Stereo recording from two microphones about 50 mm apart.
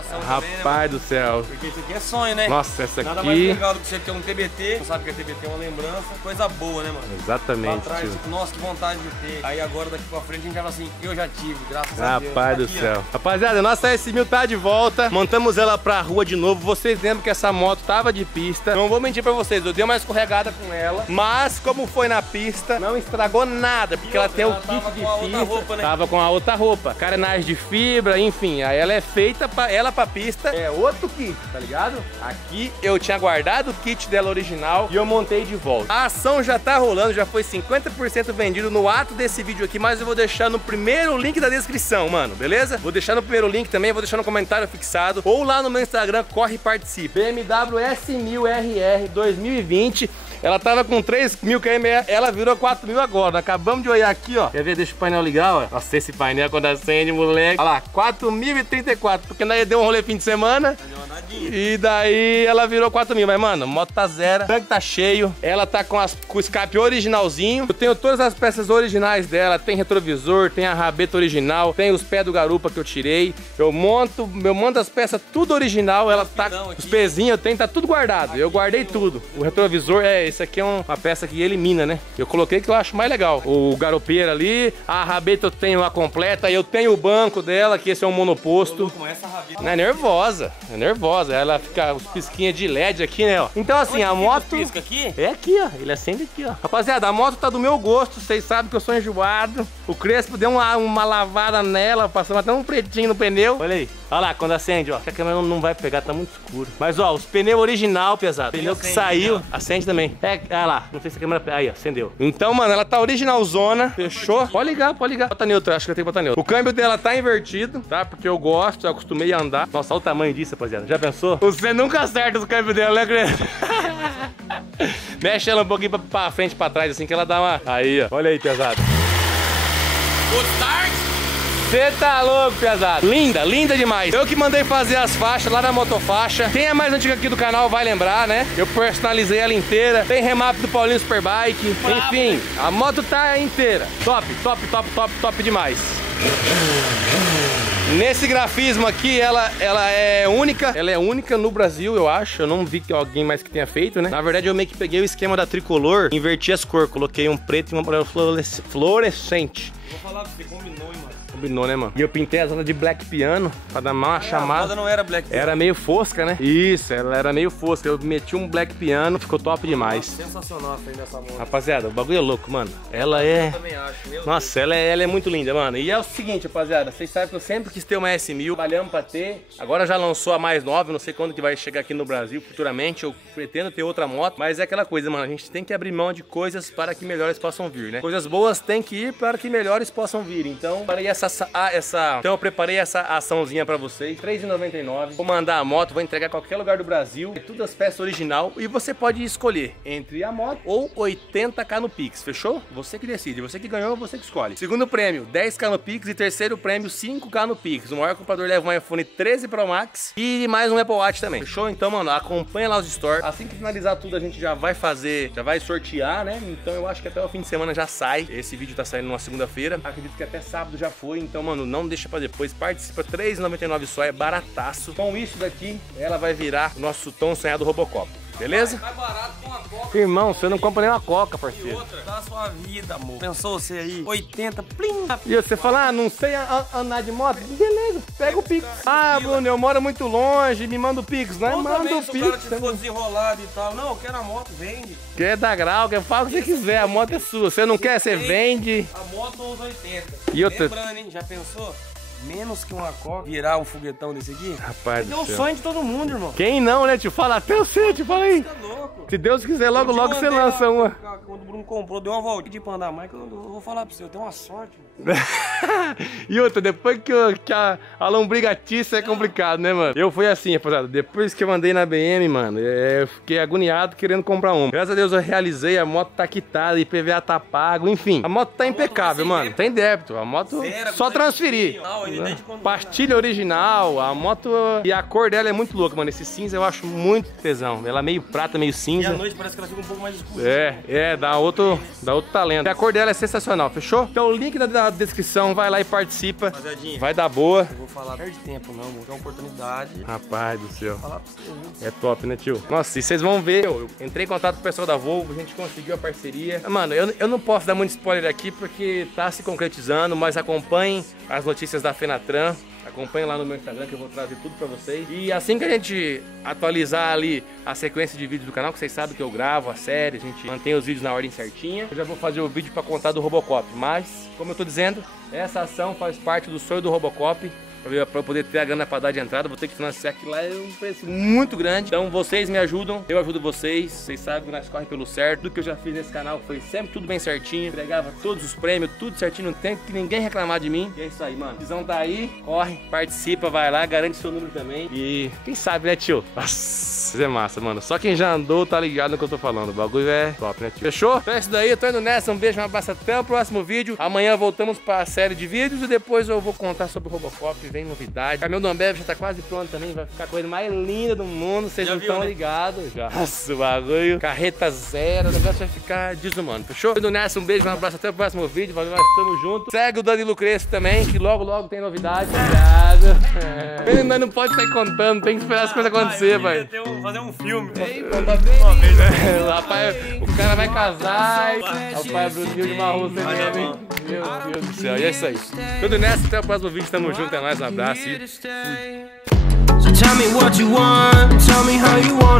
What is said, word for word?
Rapaz do céu. Porque isso aqui é sonho, né? Nossa, essa aqui... Nada mais legal do que você ter um T B T. Você sabe que a T B T é uma lembrança. Coisa boa, né, mano? Exatamente, pra trás, tipo, nossa, que vontade de ter. Aí agora, daqui pra frente, a gente vai assim, eu já tive, graças Rapaz a Deus. Rapaz do aqui, céu. Ó. Rapaziada, nossa S mil tá de volta. Montamos ela pra rua de novo. Vocês lembram que essa moto tava de pista. Não vou mentir pra vocês, eu dei uma escorregada com ela. Mas, como foi na pista, não estragou nada. Porque ela tem o kit de pista. Roupa, né? Tava com a outra roupa. Carenagem de fibra, enfim. Aí ela é feita pra ela pra pista. É outro kit, tá ligado? Aqui eu tinha guardado o kit dela original e eu montei de volta. A ação já tá rolando, já foi cinquenta por cento vendido no ato desse vídeo aqui, mas eu vou deixar no primeiro link da descrição, mano, beleza? Vou deixar no primeiro link também, vou deixar no comentário fixado ou lá no meu Instagram, corre e participe. B M W S mil R R dois mil e vinte. Ela tava com três mil quilômetros, ela virou quatro mil agora. Acabamos de olhar aqui, ó. Quer ver? Deixa o painel ligar, ó. Nossa, esse painel quando acende, moleque. Olha lá, quatro mil e trinta e quatro. Porque daí deu um rolê fim de semana. E daí ela virou quatro mil. Mas, mano, a moto tá zero, o tanque tá cheio. Ela tá com, as, com o escape originalzinho. Eu tenho todas as peças originais dela. Tem retrovisor, tem a rabeta original, tem os pés do garupa que eu tirei. Eu monto, eu monto as peças tudo original. Ela tá, os pezinhos eu tenho, tá tudo guardado. Eu guardei tudo. O retrovisor é... Esse aqui é uma peça que elimina, né? Eu coloquei que eu acho mais legal. O garupeiro ali, a rabeta eu tenho a completa, eu tenho o banco dela, que esse é um monoposto. Com essa rabeta. Não, é nervosa, é nervosa. Ela fica os pisquinhas de L E D aqui, né? Ó. Então assim, onde a moto... Pisca aqui? É aqui, ó. Ele acende aqui, ó. Rapaziada, a moto tá do meu gosto, vocês sabem que eu sou enjoado. O Crespo deu uma, uma lavada nela, passou até um pretinho no pneu. Olha aí. Olha lá, quando acende, ó. A câmera não vai pegar, tá muito escuro. Mas, ó, os pneus original, pesado. Pneu que saiu, né? Acende também. É, olha lá, não sei se a câmera... Aí, ó, acendeu. Então, mano, ela tá originalzona. Fechou? Pode ligar, pode ligar. Bota neutro, acho que eu tenho que botar neutro. O câmbio dela tá invertido, tá? Porque eu gosto, eu acostumei a andar. Nossa, olha o tamanho disso, rapaziada. Já pensou? Você nunca acerta o câmbio dela, né, Crespo? Mexe ela um pouquinho pra, pra frente, pra trás, assim, que ela dá uma... Aí, ó. Olha aí, pesado. O start! Você tá louco, pesado. Linda, linda demais. Eu que mandei fazer as faixas lá na Motofaixa. Quem é mais antigo aqui do canal vai lembrar, né? Eu personalizei ela inteira. Tem remap do Paulinho Superbike. Bravo. Enfim, a moto tá inteira. Top, top, top, top, top demais. Nesse grafismo aqui, ela, ela é única. Ela é única no Brasil, eu acho. Eu não vi que alguém mais que tenha feito, né? Na verdade, eu meio que peguei o esquema da Tricolor, inverti as cores. Coloquei um preto e uma fluorescente. Vou falar pra você, combinou, hein, mano? Combinou, né, mano? E eu pintei a zona de black piano pra dar uma é, chamada. A moda não era black piano. Era meio fosca, né? Isso, ela era meio fosca. Eu meti um black piano, ficou top demais. Sensacional essa aí dessa moda. Rapaziada, o bagulho é louco, mano. Ela é... Eu também acho, meu Nossa, ela é, ela é muito linda, mano. E é o seguinte, rapaziada, vocês sabem que eu sempre quis ter uma S mil. Trabalhamos pra ter. Agora já lançou a mais nova, não sei quando que vai chegar aqui no Brasil futuramente. Eu pretendo ter outra moto, mas é aquela coisa, mano. A gente tem que abrir mão de coisas para que melhores possam vir, né? Coisas boas tem que ir para que melhores possam vir. Então, para essa Essa, então eu preparei essa açãozinha pra vocês, três reais e noventa e nove centavos. Vou mandar a moto, vou entregar em qualquer lugar do Brasil. É tudo as peças original e você pode escolher entre a moto ou oitenta k no Pix, fechou? Você que decide. Você que ganhou, você que escolhe. Segundo prêmio, dez K no Pix. E terceiro prêmio, cinco K no Pix. O maior comprador leva um iPhone treze Pro Max e mais um Apple Watch também. Fechou? Então, mano, acompanha lá os stories. Assim que finalizar tudo, a gente já vai fazer, já vai sortear, né? Então eu acho que até o fim de semana já sai. Esse vídeo tá saindo numa segunda-feira. Acredito que até sábado já foi. Então, mano, não deixa pra depois. Participa, três reais e noventa e nove centavos só, é barataço. Com isso daqui, ela vai virar o nosso tão sonhado Robocop. Beleza? Mais barato com uma coca. Irmão, você não compra nem uma coca, parceiro. E outra, dá a sua vida, amor. Pensou você aí? oitenta, plim. E você fala, ah, não sei andar de moto? Beleza, pega o Pix. Ah, Bruno, eu moro muito longe, me manda o Pix. Não, manda o Pix. Se o cara te for desenrolado e tal. Não, eu quero a moto, vende. Quer dar grau, quer falar o que você quiser, a moto é sua. Você não quer, você vende. A moto ou os oitenta. E outra... Lembrando, hein, já pensou? Menos que uma coca, virar um foguetão desse aqui? Rapaz, é o sonho de todo mundo, irmão. Quem não, né? Te fala até você, te fala aí. Você é louco. Se Deus quiser, logo, logo você lança uma. Quando o Bruno comprou, deu uma voltinha pra andar mais, que eu vou falar pra você, eu tenho uma sorte. E outra, depois que, eu, que a, a lombriga atiça é complicado, né, mano? Eu fui assim, rapaziada. Depois que eu andei na B M, mano, é, eu fiquei agoniado querendo comprar uma. Graças a Deus eu realizei, a moto tá quitada, I P V A tá pago, enfim. A moto tá a impecável, moto mano. Tem débito. A moto Zero, só transferir. Pastilha original, a moto e a cor dela é muito louca, mano. Esse cinza eu acho muito tesão. Ela é meio prata, meio cinza. E à noite parece que ela fica um pouco mais escura. É, é, dá outro, dá outro talento. E a cor dela é sensacional, fechou? Então o link na descrição, vai lá e participa. Rapaziadinha, vai dar boa. Eu vou falar, perde tempo não, mano. É uma oportunidade. Rapaz do céu. Vou falar pra você, viu? É top, né, tio? Nossa, e vocês vão ver. Eu entrei em contato com o pessoal da Volvo, a gente conseguiu a parceria. Mano, eu, eu não posso dar muito spoiler aqui porque tá se concretizando, mas acompanhem as notícias da Fenatran. Acompanhe lá no meu Instagram que eu vou trazer tudo pra vocês. E assim que a gente atualizar ali a sequência de vídeos do canal, que vocês sabem que eu gravo a série, a gente mantém os vídeos na ordem certinha. Eu já vou fazer o vídeo pra contar do Robocop. Mas, como eu tô dizendo, essa ação faz parte do sonho do Robocop. Pra eu poder ter a grana pra dar de entrada, vou ter que financiar aquilo lá, é um preço muito grande. Então vocês me ajudam, eu ajudo vocês. Vocês sabem que nós corremos pelo certo. Tudo que eu já fiz nesse canal foi sempre tudo bem certinho. Entregava todos os prêmios, tudo certinho. Não tem que ninguém reclamar de mim. E é isso aí, mano. Visão tá aí, corre, participa, vai lá, garante seu número também. E quem sabe, né, tio? Nossa, é massa, mano. Só quem já andou tá ligado no que eu tô falando. O bagulho é top, né, tio? Fechou? Então é isso daí, eu tô indo nessa. Um beijo, um abraço, até o próximo vídeo. Amanhã voltamos pra série de vídeos e depois eu vou contar sobre o Robocop. Vem novidade. O caminhão do Ambev já tá quase pronto também. Vai ficar a coisa mais linda do mundo. Vocês não estão ligados. Nossa, o bagulho. Carreta zero. O negócio vai ficar desumano. Fechou? Tô indo nessa. Um beijo, um abraço. Até o próximo vídeo. Valeu, nós estamos juntos. Segue o Danilo Crespo também, que logo, logo tem novidade. Obrigado. É. Ele ainda não pode sair contando. Tem que esperar as coisas acontecer, pai. Um, fazer um filme. Ei, conta bem. Uma vez, né? O, rapaz, o cara vai casar. O pai Bruno de Marrom também, hein? Meu Deus do céu. E é isso aí. Tudo nessa. Até o próximo vídeo. Tamo junto. É nóis. Um abraço. E... So tell me what you want, tell me how you want.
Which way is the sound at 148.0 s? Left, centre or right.
Centre.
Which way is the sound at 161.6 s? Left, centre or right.
Centre.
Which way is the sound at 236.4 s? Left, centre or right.
Centre.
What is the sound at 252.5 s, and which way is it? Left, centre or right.
Speech, centre.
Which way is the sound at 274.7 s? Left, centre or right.
Centre.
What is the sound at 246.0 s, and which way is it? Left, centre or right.
Speech, left.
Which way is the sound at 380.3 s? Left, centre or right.
Centre.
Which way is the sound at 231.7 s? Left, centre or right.
Centre.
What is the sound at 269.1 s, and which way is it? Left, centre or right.
Speech, centre.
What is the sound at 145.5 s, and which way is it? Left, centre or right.
Speech, right.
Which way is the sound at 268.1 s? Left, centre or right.
Left.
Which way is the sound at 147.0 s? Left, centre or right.
Left.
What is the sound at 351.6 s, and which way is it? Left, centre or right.
Speech, centre.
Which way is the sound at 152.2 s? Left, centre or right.
Right.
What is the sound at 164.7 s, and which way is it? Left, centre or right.
Speech, centre.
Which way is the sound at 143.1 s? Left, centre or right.
Left.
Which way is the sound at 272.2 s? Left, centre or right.
Right.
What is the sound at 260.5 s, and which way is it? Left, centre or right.
Speech, right.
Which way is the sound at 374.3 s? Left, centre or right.
Right.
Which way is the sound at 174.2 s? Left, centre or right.
Centre.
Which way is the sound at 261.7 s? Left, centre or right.
Left.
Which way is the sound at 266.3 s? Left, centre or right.
Centre.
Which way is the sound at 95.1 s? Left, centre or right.
Centre.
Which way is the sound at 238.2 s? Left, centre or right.
Left.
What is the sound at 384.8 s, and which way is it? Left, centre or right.
Music, centre.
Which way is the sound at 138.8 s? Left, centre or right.
Centre.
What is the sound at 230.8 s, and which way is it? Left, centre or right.
Speech, left.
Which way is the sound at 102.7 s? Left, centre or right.
Centre.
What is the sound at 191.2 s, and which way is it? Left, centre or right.
Speech, centre.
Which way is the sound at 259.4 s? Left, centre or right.
Left.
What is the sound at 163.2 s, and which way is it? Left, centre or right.
Speech, left.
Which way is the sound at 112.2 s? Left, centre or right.
Centre.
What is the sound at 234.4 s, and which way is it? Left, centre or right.
Speech, left.